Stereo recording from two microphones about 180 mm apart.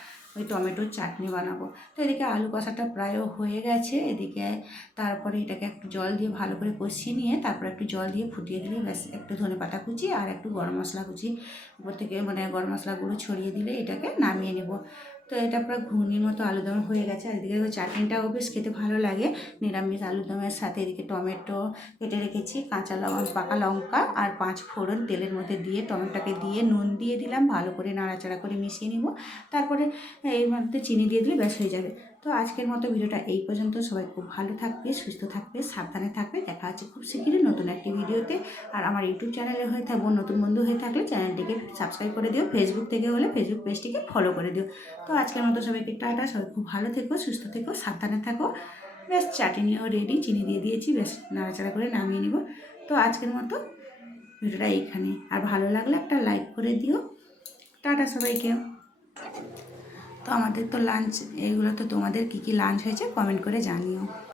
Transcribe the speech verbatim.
ওই টমেটোর চাটনি বানাবো। তো এদিকে আলু কষাটা প্রায়ও হয়ে গেছে, এদিকে তারপরে এটাকে একটু জল দিয়ে ভালো করে কষিয়ে নিয়ে তারপরে একটু জল দিয়ে ফুটিয়ে দিলে ব্যাস, একটু ধনে পাতা কুচি আর একটু গরম মশলা কুচি উপর থেকে মানে গরম মশলাগুলো ছড়িয়ে দিলে এটাকে নামিয়ে নেব। তো এটা পুরো ঘুগনির মতো আলুদম হয়ে গেছে। আর এদিকে চাটনিটাও বেশ খেতে ভালো লাগে নিরামিষ আলুদমের সাথে। এদিকে টমেটো কেটে রেখেছি, কাঁচা লঙ্কা, পাকা লঙ্কা আর পাঁচ ফোড়ন তেলের মধ্যে দিয়ে টমেটোটাকে দিয়ে নুন দিয়ে দিলাম, ভালো করে নাড়াচাড়া করে মিশিয়ে নিব। তারপরে এর মধ্যে চিনি দিয়ে দিলে ব্যাস হয়ে যাবে। তো আজকের মতো ভিডিওটা এই পর্যন্ত। সবাই খুব ভালো থাকবে, সুস্থ থাকবে, সাবধানে থাকবে। দেখা হচ্ছে খুব শীঘ্রই নতুন একটি ভিডিওতে। আর আমার ইউটিউব চ্যানেলে হয়ে থাকবো নতুন বন্ধু হয়ে থাকলে চ্যানেলটিকে সাবস্ক্রাইব করে দিও, ফেসবুক থেকে হলে ফেসবুক পেজটিকে ফলো করে দিও। তো আজকের মতো সবাইকে টাটা, সবাই খুব ভালো থেকো, সুস্থ থেকো, সাবধানে থাকো। ব্যাস চাটনিও রেডি, চিনি দিয়ে দিয়েছি, ব্যাস নাড়াচাড়া করে নামিয়ে নিব। তো আজকের মতো ভিডিওটা এইখানে। আর ভালো লাগলে একটা লাইক করে দিও। টাটা সবাইকে। তো আমাদের তো লাঞ্চ এইগুলো, তো তোমাদের কী কী লাঞ্চ হয়েছে কমেন্ট করে জানিও।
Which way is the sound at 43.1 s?
15° left (ahead or behind).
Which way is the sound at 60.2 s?
10° left (ahead or behind).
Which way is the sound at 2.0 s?
10° left (ahead or behind).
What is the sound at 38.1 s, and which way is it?
A woman's voice, 15° left (ahead or behind).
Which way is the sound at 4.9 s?
5° left (ahead or behind).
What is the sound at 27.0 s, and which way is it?
A woman's voice, 5° left (ahead or behind).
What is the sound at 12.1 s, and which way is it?
A woman's voice, 10° left (ahead or behind).